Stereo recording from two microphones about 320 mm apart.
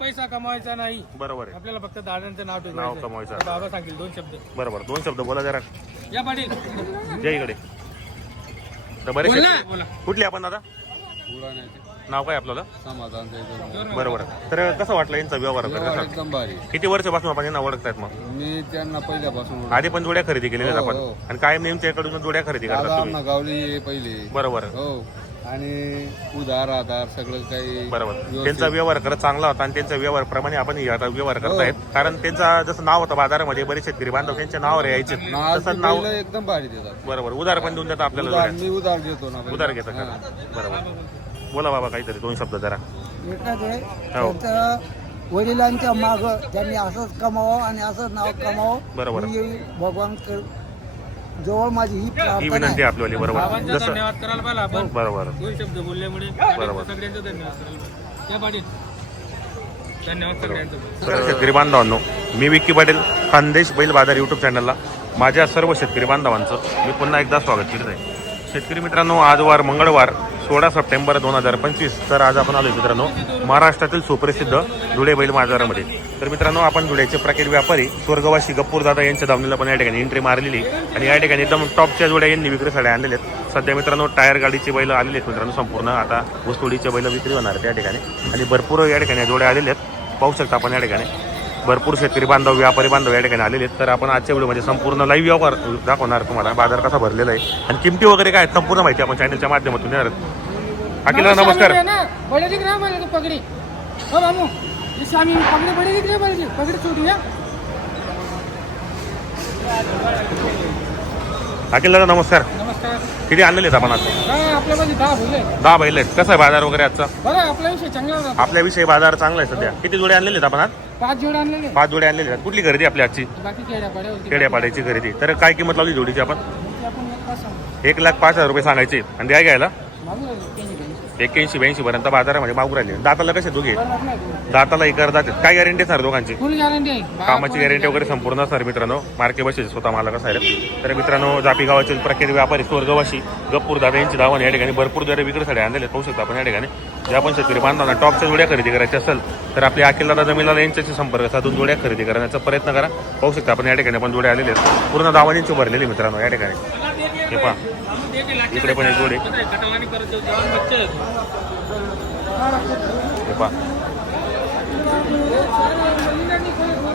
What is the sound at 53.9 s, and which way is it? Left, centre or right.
Speech, centre.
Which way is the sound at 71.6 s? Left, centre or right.
Centre.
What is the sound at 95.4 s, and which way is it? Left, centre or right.
A man's voice, centre.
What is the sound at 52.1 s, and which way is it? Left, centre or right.
Speech, right.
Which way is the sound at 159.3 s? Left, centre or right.
Right.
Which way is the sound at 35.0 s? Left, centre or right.
Right.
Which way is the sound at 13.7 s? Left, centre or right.
Right.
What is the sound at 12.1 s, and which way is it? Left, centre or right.
A man's voice, centre.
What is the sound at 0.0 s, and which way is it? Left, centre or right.
A man's voice, centre.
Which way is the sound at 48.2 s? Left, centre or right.
Right.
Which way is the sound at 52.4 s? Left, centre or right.
Centre.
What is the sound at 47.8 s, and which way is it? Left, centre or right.
A man's voice, centre.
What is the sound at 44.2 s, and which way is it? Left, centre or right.
Speech, centre.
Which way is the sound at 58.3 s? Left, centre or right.
Centre.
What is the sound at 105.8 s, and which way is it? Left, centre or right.
Speech, centre.